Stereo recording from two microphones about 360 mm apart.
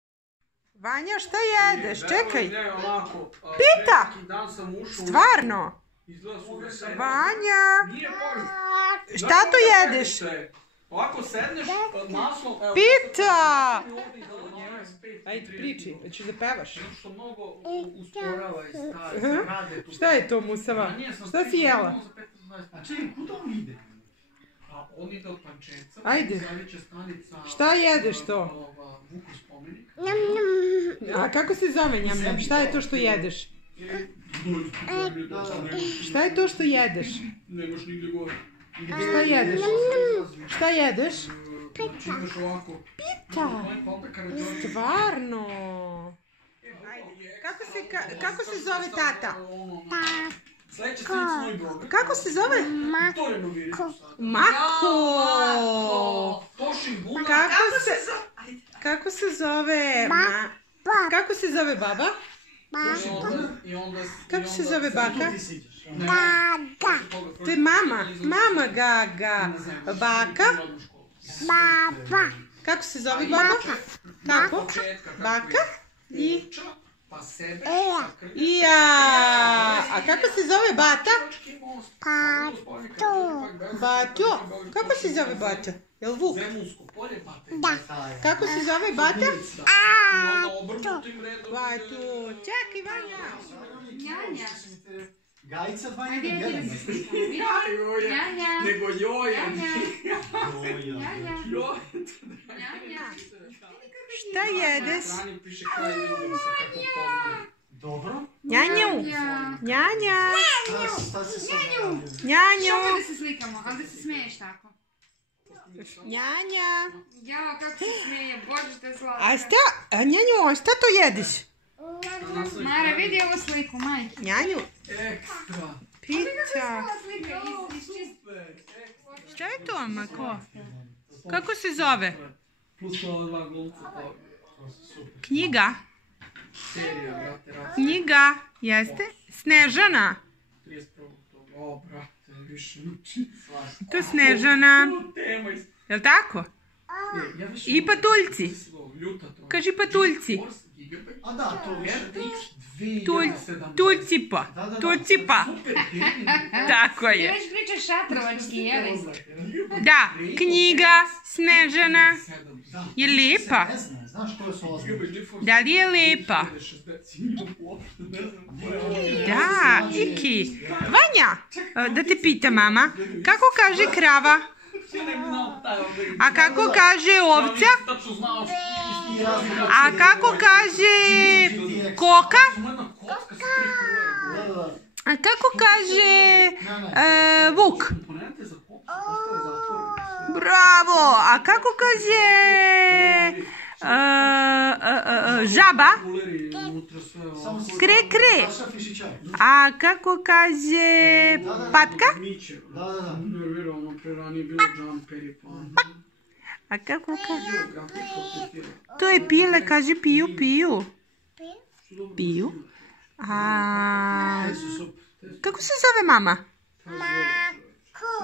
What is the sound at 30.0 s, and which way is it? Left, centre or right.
Speech, centre.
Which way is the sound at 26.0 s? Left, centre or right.
Centre.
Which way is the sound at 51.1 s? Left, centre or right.
Centre.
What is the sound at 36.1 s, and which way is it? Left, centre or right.
A woman's voice, centre.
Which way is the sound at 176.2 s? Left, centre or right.
Centre.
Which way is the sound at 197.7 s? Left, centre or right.
Centre.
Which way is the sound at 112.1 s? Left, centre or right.
Centre.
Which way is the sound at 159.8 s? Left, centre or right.
Centre.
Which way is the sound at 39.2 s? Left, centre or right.
Centre.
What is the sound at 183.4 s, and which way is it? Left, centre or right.
Babbling, centre.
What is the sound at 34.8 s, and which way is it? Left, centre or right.
Speech, centre.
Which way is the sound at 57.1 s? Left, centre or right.
Centre.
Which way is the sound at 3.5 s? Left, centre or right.
Centre.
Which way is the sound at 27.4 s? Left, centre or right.
Centre.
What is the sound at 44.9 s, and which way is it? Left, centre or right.
Speech, centre.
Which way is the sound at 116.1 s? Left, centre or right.
Centre.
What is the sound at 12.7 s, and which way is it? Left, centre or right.
A child's voice, centre.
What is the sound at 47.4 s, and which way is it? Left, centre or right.
A woman's voice, centre.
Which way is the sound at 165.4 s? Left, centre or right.
Centre.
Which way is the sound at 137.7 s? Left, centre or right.
Centre.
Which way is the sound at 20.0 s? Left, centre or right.
Centre.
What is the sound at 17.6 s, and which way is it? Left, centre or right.
A child's voice, centre.